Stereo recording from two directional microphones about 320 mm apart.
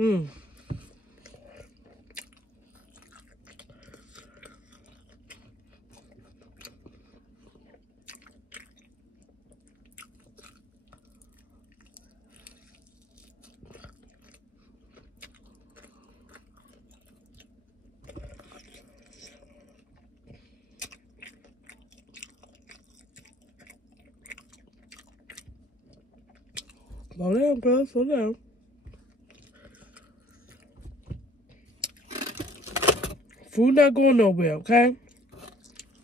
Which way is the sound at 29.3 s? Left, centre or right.
Centre.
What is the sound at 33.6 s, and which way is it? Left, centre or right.
Speech, left.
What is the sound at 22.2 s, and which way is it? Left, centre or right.
Chewing, left.